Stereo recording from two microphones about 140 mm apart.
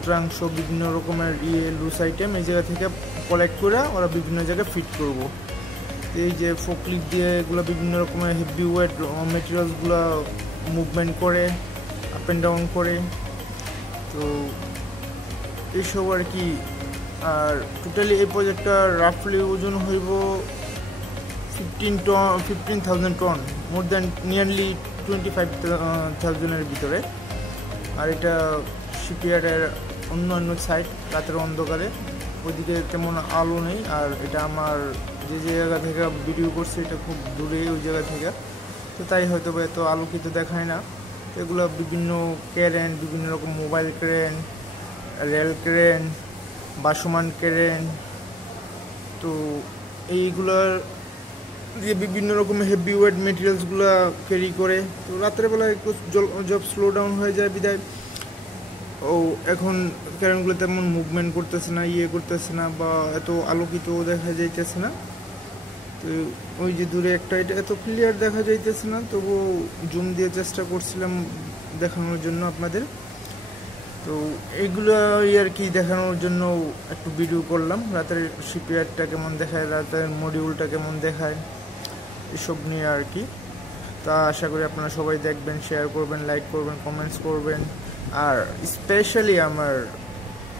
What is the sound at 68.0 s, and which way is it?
Speech, 25° left (ahead or behind).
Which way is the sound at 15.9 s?
25° left (ahead or behind).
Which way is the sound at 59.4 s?
35° left (ahead or behind).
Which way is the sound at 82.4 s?
30° left (ahead or behind).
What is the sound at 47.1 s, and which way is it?
A man's voice, 30° left (ahead or behind).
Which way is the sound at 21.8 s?
30° left (ahead or behind).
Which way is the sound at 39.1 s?
25° left (ahead or behind).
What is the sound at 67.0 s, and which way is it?
Speech, 25° left (ahead or behind).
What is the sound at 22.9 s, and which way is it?
Speech, 25° left (ahead or behind).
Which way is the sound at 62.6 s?
30° left (ahead or behind).